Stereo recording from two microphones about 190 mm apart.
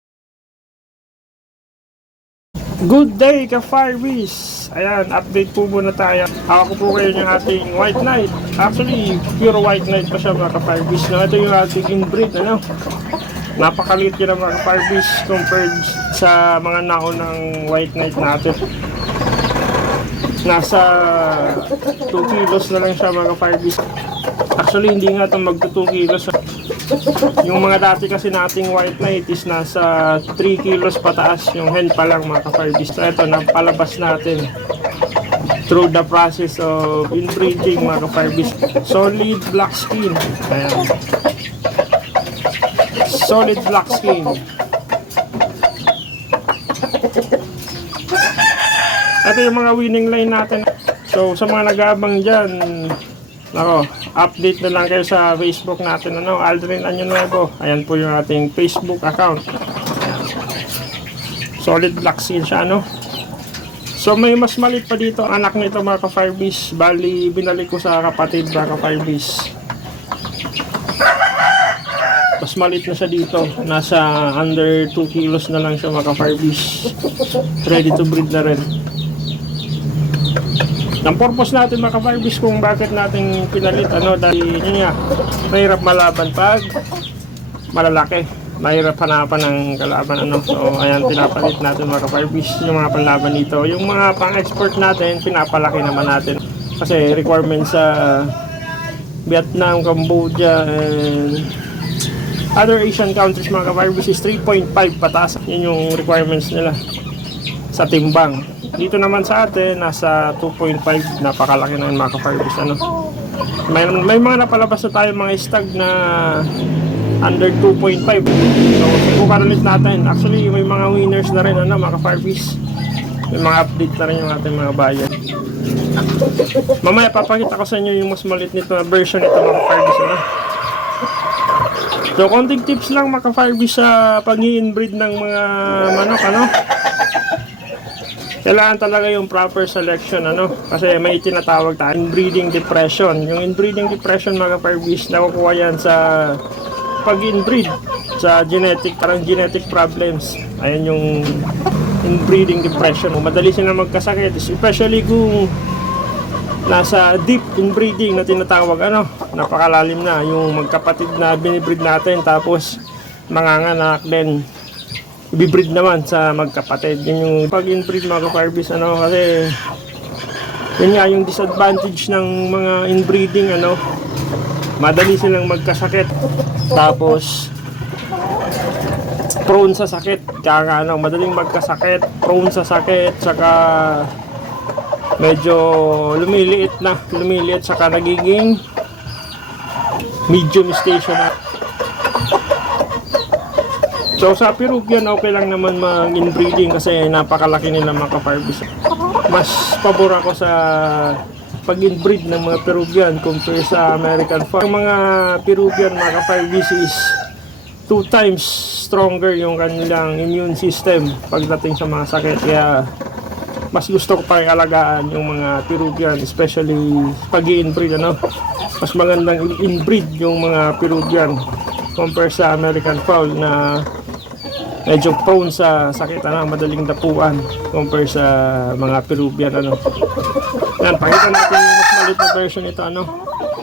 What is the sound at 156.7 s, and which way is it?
Speech, 25° left (ahead or behind).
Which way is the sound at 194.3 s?
25° left (ahead or behind).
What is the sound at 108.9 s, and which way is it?
Speech, 20° left (ahead or behind).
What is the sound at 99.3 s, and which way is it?
Speech, 20° left (ahead or behind).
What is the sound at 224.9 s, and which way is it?
Speech, 25° left (ahead or behind).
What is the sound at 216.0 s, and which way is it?
Speech, 25° left (ahead or behind).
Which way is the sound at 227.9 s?
25° left (ahead or behind).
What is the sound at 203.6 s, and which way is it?
Speech, 20° left (ahead or behind).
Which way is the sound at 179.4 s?
15° left (ahead or behind).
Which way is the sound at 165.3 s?
20° left (ahead or behind).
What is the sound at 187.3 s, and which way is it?
Speech, 20° left (ahead or behind).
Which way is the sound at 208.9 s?
25° left (ahead or behind).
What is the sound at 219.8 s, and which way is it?
Speech, 20° left (ahead or behind).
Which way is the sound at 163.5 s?
20° left (ahead or behind).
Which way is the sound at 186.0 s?
20° left (ahead or behind).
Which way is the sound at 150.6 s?
20° left (ahead or behind).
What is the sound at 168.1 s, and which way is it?
Speech, 25° left (ahead or behind).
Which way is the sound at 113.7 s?
30° left (ahead or behind).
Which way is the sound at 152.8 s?
20° left (ahead or behind).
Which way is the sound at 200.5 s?
25° left (ahead or behind).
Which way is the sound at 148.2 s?
25° left (ahead or behind).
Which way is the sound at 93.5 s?
20° left (ahead or behind).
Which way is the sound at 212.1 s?
20° left (ahead or behind).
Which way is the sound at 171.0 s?
20° left (ahead or behind).